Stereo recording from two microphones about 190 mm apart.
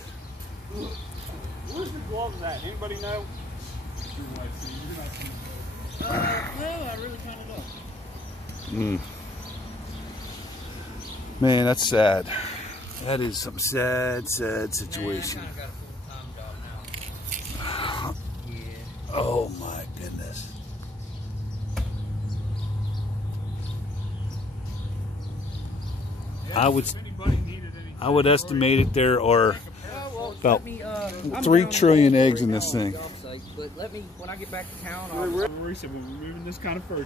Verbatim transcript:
Where's the gloves at? Anybody know? Uh, no, I really kind of don't. Mm. Man, that's sad. That is some sad, sad situation. Man, I got a full-time job now. Yeah. Oh my goodness. I would, I would estimate it there are about me, uh, three trillion eggs in this thing. But let me, when I get back to town, I'll... We're, we're, we're moving this kind of fur.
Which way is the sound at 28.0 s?
30° left (ahead or behind).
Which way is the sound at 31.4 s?
35° left (ahead or behind).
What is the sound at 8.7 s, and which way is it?
Speech, 10° left (ahead or behind).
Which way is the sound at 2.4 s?
15° right (ahead or behind).